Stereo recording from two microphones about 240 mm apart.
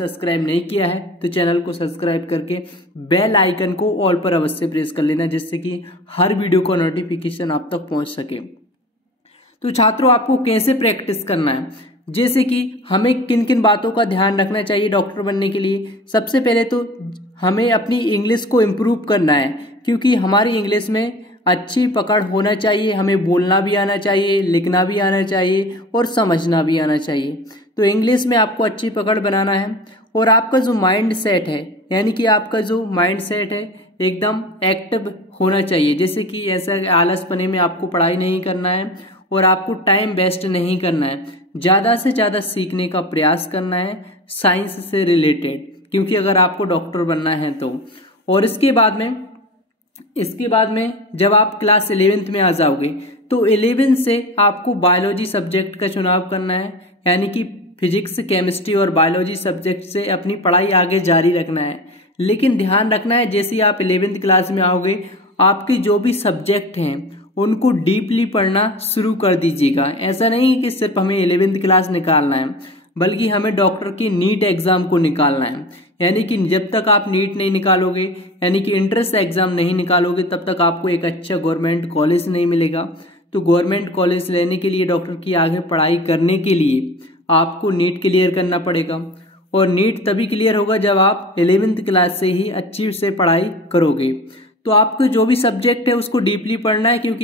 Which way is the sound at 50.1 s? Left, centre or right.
Left.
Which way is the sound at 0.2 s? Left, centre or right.
Left.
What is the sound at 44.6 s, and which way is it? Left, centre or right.
A woman's voice, centre.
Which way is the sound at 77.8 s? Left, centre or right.
Left.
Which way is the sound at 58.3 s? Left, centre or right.
Left.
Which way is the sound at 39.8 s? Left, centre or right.
Left.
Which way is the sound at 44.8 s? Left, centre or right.
Left.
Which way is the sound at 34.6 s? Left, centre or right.
Left.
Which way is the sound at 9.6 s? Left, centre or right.
Left.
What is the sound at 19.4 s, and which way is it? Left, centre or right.
A woman's voice, centre.